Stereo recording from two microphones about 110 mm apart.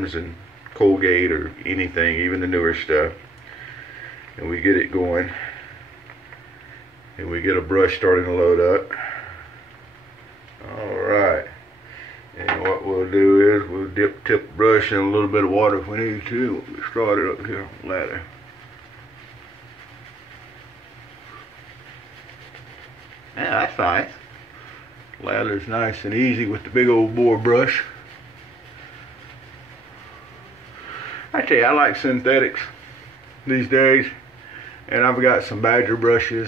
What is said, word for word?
and Colgate or anything, even the newer stuff, and we get it going, and we get a brush starting to load up. Alright, and what we'll do is we'll dip tip the brush in a little bit of water if we need to. We'll start it up here on the ladder. Yeah, that's nice. Lather's nice and easy with the big old bore brush. I tell you, I like synthetics these days, and I've got some Badger brushes.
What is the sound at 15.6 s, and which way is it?
Speech, 55° left (ahead or behind).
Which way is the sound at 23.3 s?
60° left (ahead or behind).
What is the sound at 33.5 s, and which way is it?
Speech, 90° left.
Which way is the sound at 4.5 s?
30° left (ahead or behind).